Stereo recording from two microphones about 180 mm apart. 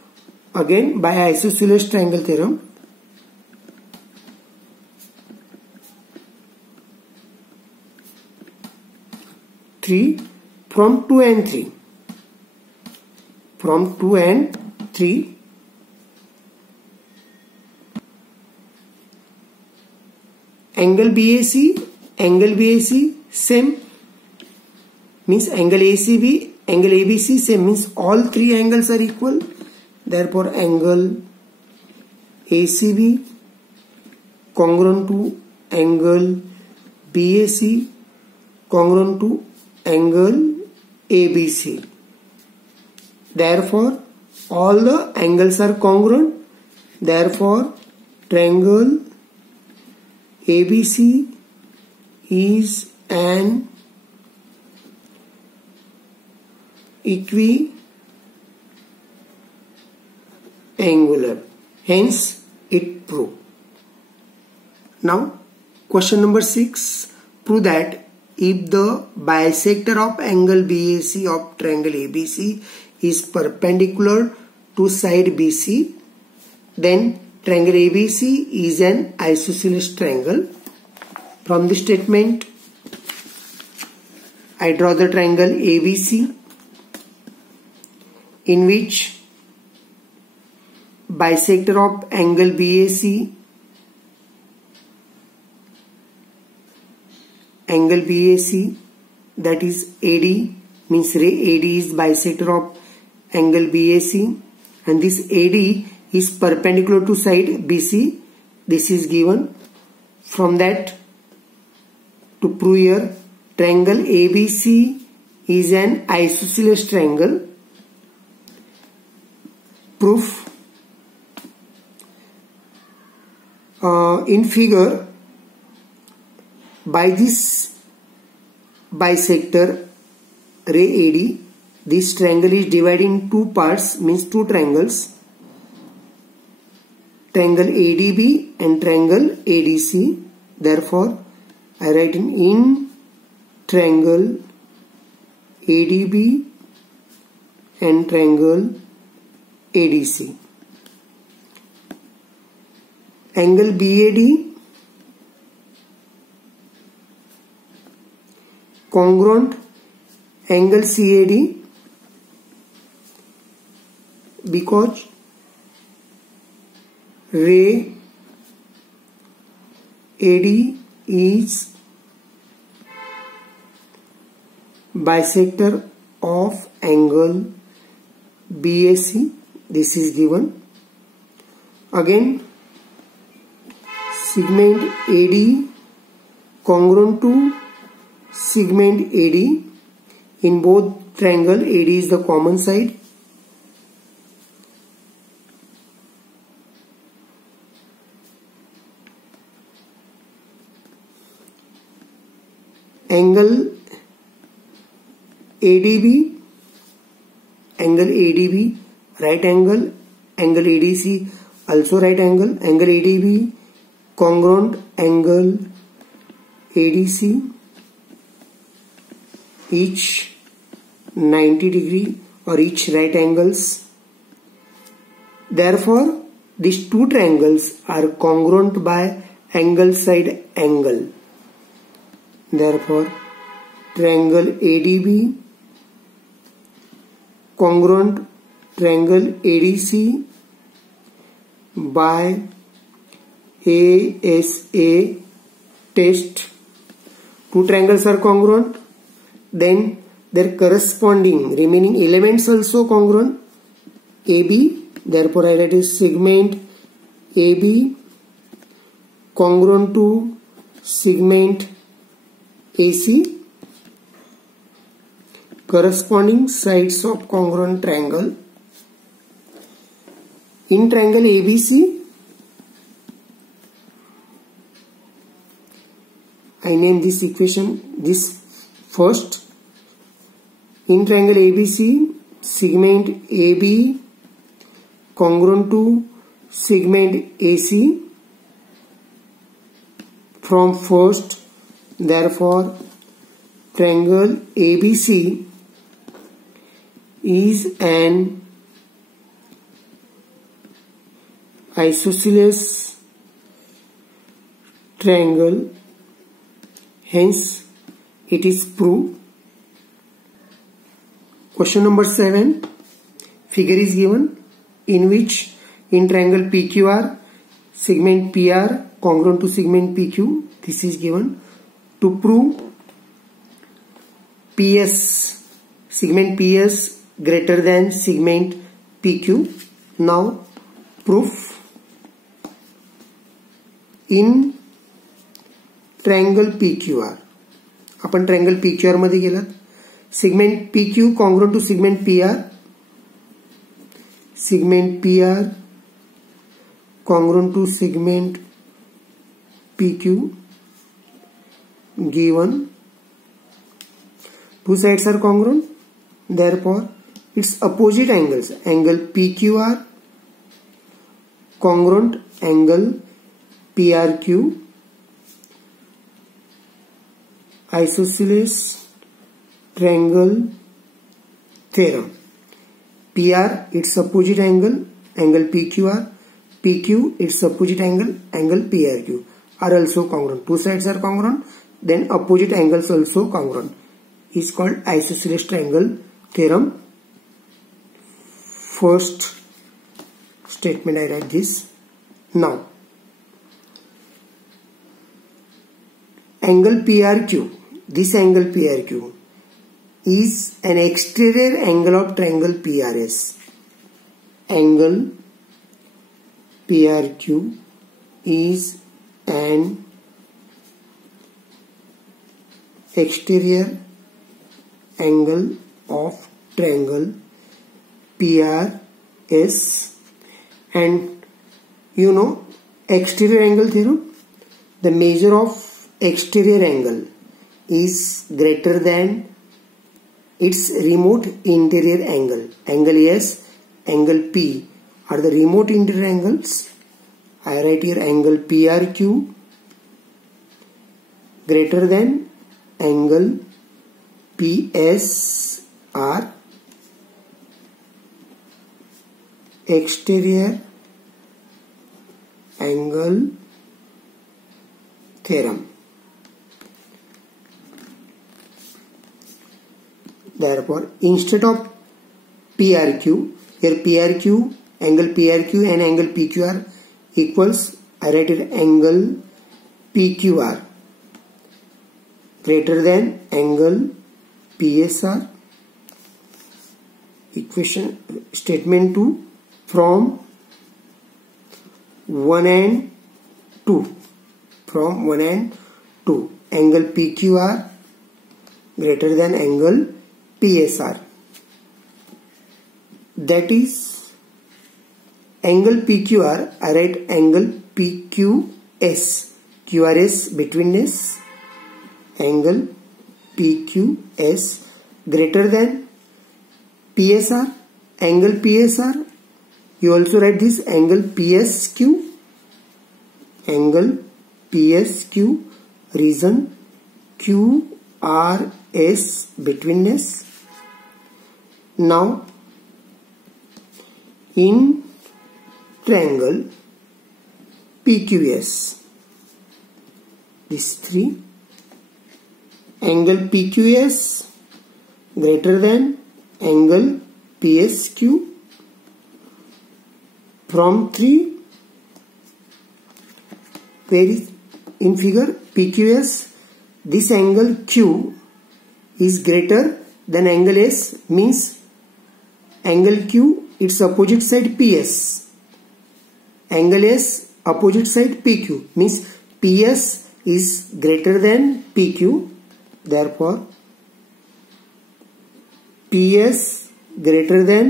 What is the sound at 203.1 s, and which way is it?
Speech, 20° right (ahead or behind).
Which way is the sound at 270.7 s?
20° right (ahead or behind).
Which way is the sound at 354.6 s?
15° right (ahead or behind).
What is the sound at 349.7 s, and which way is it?
Speech, 15° right (ahead or behind).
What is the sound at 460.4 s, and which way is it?
Speech, 20° right (ahead or behind).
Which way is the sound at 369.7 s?
10° right (ahead or behind).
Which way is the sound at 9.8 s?
10° right (ahead or behind).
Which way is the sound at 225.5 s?
15° right (ahead or behind).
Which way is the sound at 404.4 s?
25° right (ahead or behind).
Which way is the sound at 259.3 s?
20° right (ahead or behind).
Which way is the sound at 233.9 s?
20° right (ahead or behind).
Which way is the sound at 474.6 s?
15° right (ahead or behind).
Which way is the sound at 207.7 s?
15° right (ahead or behind).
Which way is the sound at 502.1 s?
20° right (ahead or behind).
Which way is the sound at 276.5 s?
15° right (ahead or behind).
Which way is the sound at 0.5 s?
15° right (ahead or behind).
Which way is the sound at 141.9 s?
15° right (ahead or behind).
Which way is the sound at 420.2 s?
10° right (ahead or behind).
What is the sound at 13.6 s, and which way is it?
A woman's voice, 10° right (ahead or behind).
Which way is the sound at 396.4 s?
15° right (ahead or behind).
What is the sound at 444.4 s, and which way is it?
Speech, 20° right (ahead or behind).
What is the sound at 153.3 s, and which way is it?
A woman's voice, 15° right (ahead or behind).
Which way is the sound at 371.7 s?
15° right (ahead or behind).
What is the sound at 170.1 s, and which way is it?
Speech, 15° right (ahead or behind).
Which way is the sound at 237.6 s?
15° right (ahead or behind).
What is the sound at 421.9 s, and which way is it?
Speech, 15° right (ahead or behind).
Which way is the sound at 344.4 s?
15° right (ahead or behind).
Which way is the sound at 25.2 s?
10° right (ahead or behind).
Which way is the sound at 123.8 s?
15° right (ahead or behind).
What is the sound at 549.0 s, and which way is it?
Speech, 15° right (ahead or behind).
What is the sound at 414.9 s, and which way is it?
Speech, 15° right (ahead or behind).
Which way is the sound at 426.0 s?
20° right (ahead or behind).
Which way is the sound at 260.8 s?
20° right (ahead or behind).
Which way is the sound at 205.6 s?
15° right (ahead or behind).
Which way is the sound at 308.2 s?
10° right (ahead or behind).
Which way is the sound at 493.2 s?
20° right (ahead or behind).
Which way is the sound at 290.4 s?
15° right (ahead or behind).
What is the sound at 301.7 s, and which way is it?
Speech, 10° right (ahead or behind).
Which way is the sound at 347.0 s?
15° right (ahead or behind).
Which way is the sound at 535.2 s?
20° right (ahead or behind).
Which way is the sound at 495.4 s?
15° right (ahead or behind).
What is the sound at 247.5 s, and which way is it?
Speech, 10° right (ahead or behind).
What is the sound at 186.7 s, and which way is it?
A woman's voice, 20° right (ahead or behind).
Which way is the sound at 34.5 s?
15° right (ahead or behind).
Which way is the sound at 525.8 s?
20° right (ahead or behind).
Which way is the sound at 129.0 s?
15° right (ahead or behind).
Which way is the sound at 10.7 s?
10° right (ahead or behind).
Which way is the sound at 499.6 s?
15° right (ahead or behind).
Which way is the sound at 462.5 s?
20° right (ahead or behind).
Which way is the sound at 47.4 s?
15° right (ahead or behind).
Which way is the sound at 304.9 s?
10° right (ahead or behind).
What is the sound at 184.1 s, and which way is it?
Speech, 20° right (ahead or behind).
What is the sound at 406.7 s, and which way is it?
Speech, 20° right (ahead or behind).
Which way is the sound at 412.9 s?
15° right (ahead or behind).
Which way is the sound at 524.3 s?
20° right (ahead or behind).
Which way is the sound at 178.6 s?
15° right (ahead or behind).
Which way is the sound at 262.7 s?
20° right (ahead or behind).